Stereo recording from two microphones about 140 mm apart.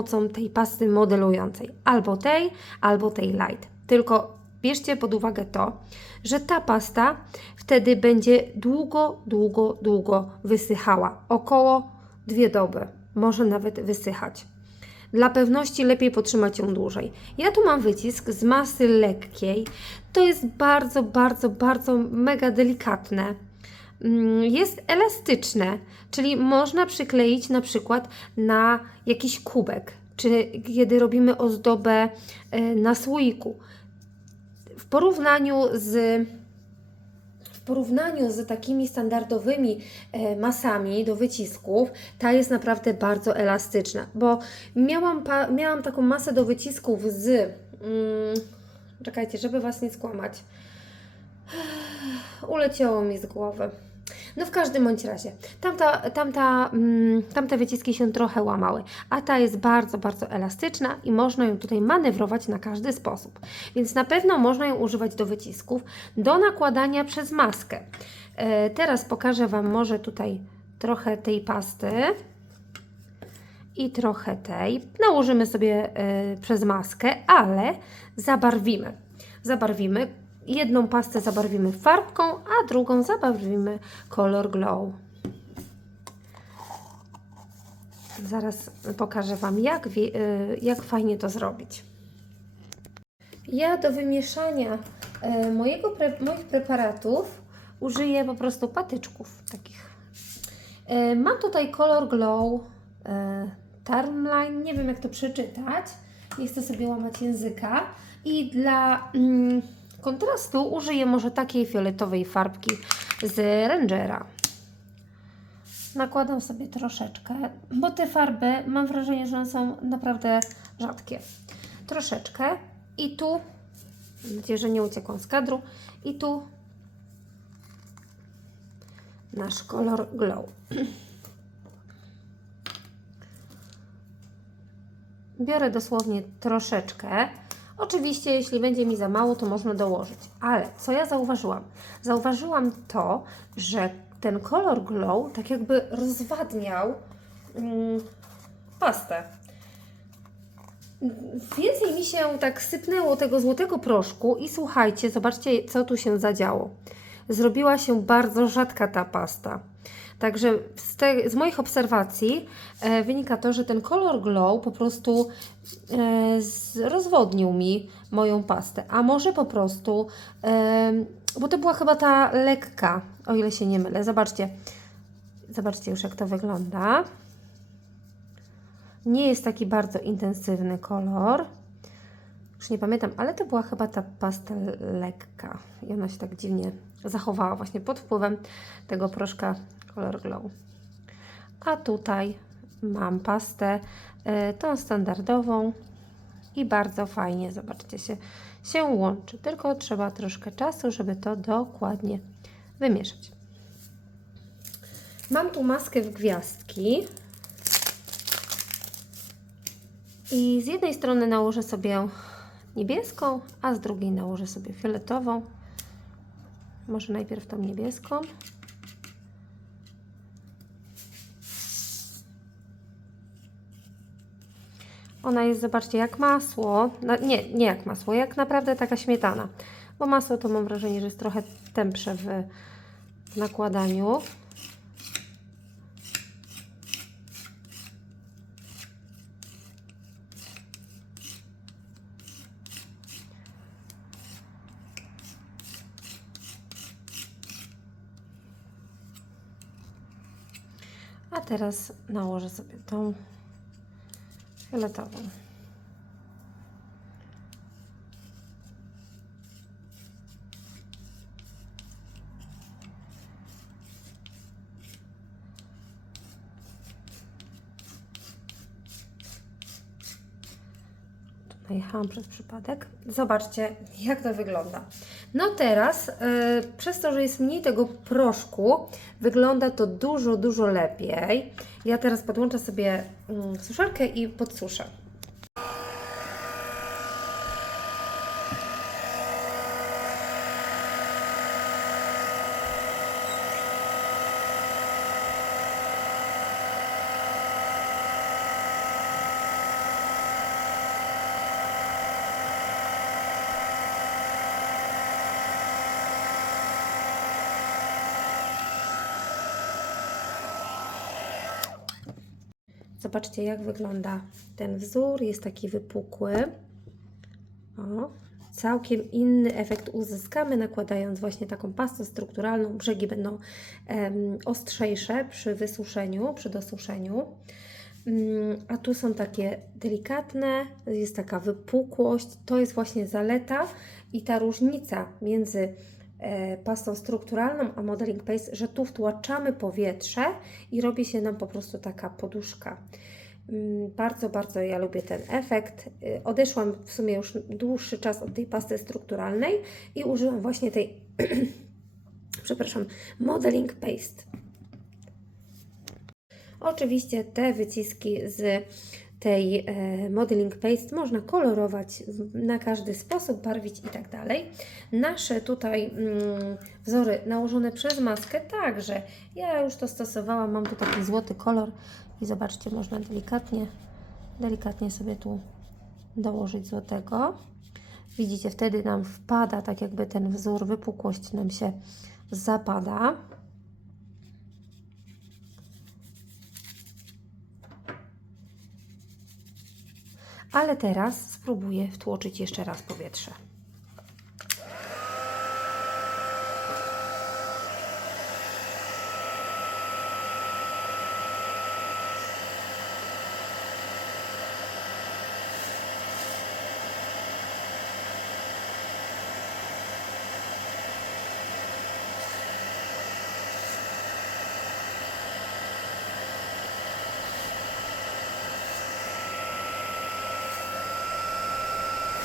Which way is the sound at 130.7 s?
45° right (ahead or behind).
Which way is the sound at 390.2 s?
25° right (ahead or behind).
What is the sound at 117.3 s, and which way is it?
A woman's voice, 45° right (ahead or behind).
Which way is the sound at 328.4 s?
5° right (ahead or behind).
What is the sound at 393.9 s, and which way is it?
Hair dryer, 5° left (ahead or behind).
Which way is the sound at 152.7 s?
20° left (ahead or behind).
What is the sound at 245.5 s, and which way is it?
Filing, 15° right (ahead or behind).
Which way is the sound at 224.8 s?
5° left (ahead or behind).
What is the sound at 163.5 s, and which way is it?
A woman's voice, 30° right (ahead or behind).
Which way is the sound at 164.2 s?
40° right (ahead or behind).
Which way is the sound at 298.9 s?
60° left (ahead or behind).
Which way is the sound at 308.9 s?
20° left (ahead or behind).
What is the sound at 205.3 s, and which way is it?
A woman's voice, 15° right (ahead or behind).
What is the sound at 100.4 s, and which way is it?
Speech, 35° right (ahead or behind).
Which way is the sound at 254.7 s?
Centre (ahead or behind).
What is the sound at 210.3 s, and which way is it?
A woman's voice, 10° right (ahead or behind).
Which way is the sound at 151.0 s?
25° right (ahead or behind).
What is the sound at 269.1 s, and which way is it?
Rub, 15° right (ahead or behind).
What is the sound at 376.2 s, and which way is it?
A woman's voice, 35° right (ahead or behind).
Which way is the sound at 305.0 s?
65° left (ahead or behind).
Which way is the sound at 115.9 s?
15° right (ahead or behind).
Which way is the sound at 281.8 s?
10° left (ahead or behind).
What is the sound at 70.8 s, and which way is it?
A woman's voice, 10° right (ahead or behind).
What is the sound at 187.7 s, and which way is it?
A woman's voice, 5° left (ahead or behind).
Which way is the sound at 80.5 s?
15° right (ahead or behind).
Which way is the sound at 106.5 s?
65° right (ahead or behind).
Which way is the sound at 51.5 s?
Centre (ahead or behind).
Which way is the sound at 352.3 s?
15° right (ahead or behind).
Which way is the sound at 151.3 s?
45° right (ahead or behind).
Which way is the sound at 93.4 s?
Centre (ahead or behind).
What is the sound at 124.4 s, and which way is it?
Speech, 10° right (ahead or behind).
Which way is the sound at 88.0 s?
5° left (ahead or behind).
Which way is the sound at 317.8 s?
5° left (ahead or behind).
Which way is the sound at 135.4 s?
25° right (ahead or behind).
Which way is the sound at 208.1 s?
30° right (ahead or behind).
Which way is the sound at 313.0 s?
5° right (ahead or behind).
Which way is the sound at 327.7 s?
Centre (ahead or behind).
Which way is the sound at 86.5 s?
Centre (ahead or behind).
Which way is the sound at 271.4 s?
15° left (ahead or behind).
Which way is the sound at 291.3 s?
90° left.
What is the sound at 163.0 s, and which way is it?
A woman's voice, 15° right (ahead or behind).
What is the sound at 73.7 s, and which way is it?
A woman's voice, 5° left (ahead or behind).